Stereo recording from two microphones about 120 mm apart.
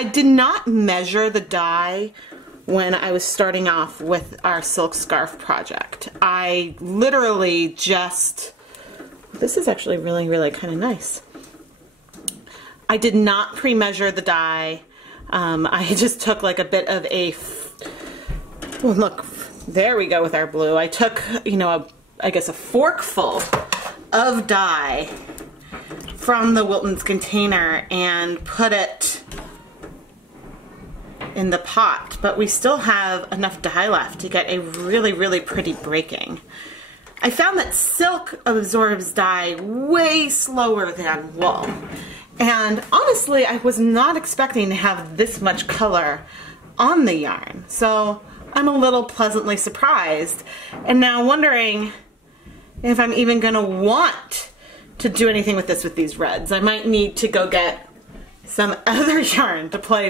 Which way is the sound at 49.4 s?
45° right (ahead or behind).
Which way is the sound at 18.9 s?
60° right (ahead or behind).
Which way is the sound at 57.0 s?
45° right (ahead or behind).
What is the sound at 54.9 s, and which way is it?
A woman's voice, 50° right (ahead or behind).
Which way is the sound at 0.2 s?
65° right (ahead or behind).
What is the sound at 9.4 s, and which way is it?
Speech, 45° right (ahead or behind).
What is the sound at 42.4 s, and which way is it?
A woman's voice, 50° right (ahead or behind).